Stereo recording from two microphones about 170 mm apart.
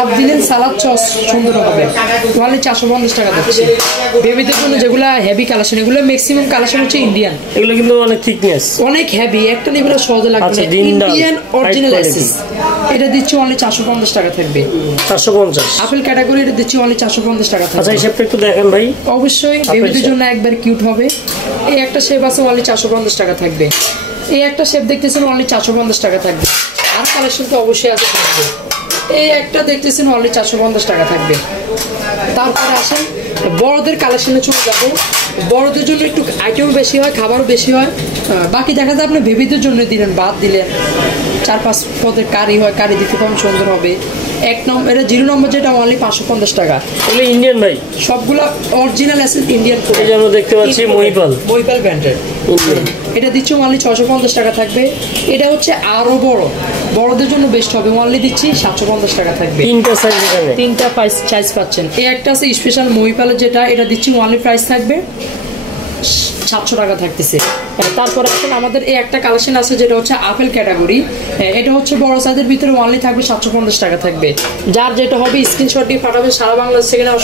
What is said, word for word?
দিলেন সালাদ সস সুন্দর হবে তাহলে চারশো পঞ্চাশ টাকা দিচ্ছি বেবিদের জন্য যেগুলো হেভি কালেকশন এগুলো ম্যাক্সিমাম কালেকশন হচ্ছে ইন্ডিয়ান এগুলো কিন্তু অনেক থিকনেস অনেক হেভি একটা নিলে সহজে লাগবে ইন্ডিয়ান অরিজিনাল এসএস এটা দিচ্ছি অনলি চারশো পঞ্চাশ টাকা থাকবে চারশো পঞ্চাশ আপেল ক্যাটাগরি এটা দিচ্ছি অনলি চারশো পঞ্চাশ টাকা থাকবে আচ্ছা এই শেপটা একটু দেখেন ভাই অবশ্যই বেবিদের জন্য একবার কিউট হবে এই একটা শেপ আছে অনলি চারশো পঞ্চাশ টাকা থাকবে এই একটা শেপ দেখতেছেন অনলি চারশো পঞ্চাশ টাকা থাকবে আর কালেকশন তো অবশ্যই আছে থাকবে এই একটা দেখতেছেন অনলি চারশো পঞ্চাশ টাকা থাকবে তারপরে আসেন বড়দের কালেকশনে চলে যাবো বড়দের জন্য একটু আইটেম বেশি হয় খাবারও বেশি হয় বাকি দেখা যায় আপনি বেবিদের জন্য দিলেন ভাত দিলেন চার পাঁচ পদের কারি হয় কারি দিতে কম সুন্দর হবে এক নম্বর এটা জিরো নম্বর যেটা অনলি পাঁচশো পঞ্চাশ টাকা এগুলো ইন্ডিয়ান ভাই সবগুলো অরিজিনাল আছে ইন্ডিয়ান এই যে আমরা দেখতে পাচ্ছি মহিপাল মহিপাল ব্র্যান্ডের এটা দিচ্ছি অনলি ছয়শো পঞ্চাশ টাকা থাকবে এটা হচ্ছে আরো বড় বড়দের জন্য বেস্ট হবে অনলি দিচ্ছি সাতশো পঞ্চাশ টাকা থাকবে তিনটা সাইজ এখানে তিনটা সাইজ পাচ্ছেন এই একটা আছে স্পেশাল মহিপালের যেটা এটা দিচ্ছি অনলি প্রাইস থাকবে সাতশো টাকা থাকতেছে তারপরে এখন আমাদের এই একটা কালেকশন আছে যেটা হচ্ছে আপেল ক্যাটাগরি এটা হচ্ছে বড় সাইজের ভিতরে অনলি থাকবে সাতশো পঞ্চাশ টাকা থাকবে যার যেটা হবে স্ক্রিনশট দিয়ে পাঠাবেন সারা বাংলাদেশ থেকে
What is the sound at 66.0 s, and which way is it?
A woman's voice, 80° right.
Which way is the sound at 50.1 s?
15° right (ahead or behind).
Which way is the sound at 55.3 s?
55° right (ahead or behind).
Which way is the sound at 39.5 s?
70° right (ahead or behind).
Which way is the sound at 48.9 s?
70° right (ahead or behind).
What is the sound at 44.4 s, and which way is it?
A woman's voice, 70° right (ahead or behind).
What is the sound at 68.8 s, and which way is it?
A woman's voice, 70° right (ahead or behind).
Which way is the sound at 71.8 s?
70° right (ahead or behind).